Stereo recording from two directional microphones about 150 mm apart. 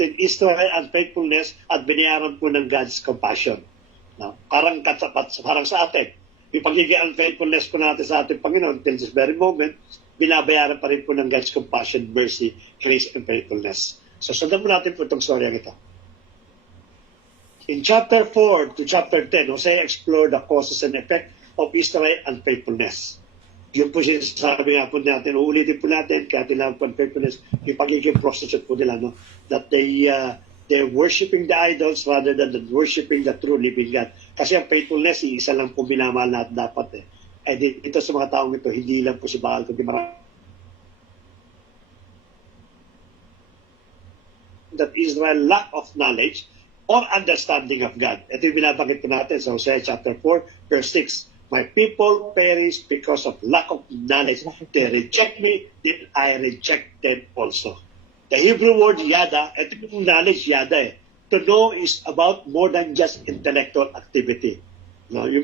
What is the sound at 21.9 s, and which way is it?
A man's voice, 45° right (ahead or behind).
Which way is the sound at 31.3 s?
35° right (ahead or behind).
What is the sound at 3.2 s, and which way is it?
Speech, 45° right (ahead or behind).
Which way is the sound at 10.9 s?
40° right (ahead or behind).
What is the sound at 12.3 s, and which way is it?
Speech, 45° right (ahead or behind).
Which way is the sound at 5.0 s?
20° right (ahead or behind).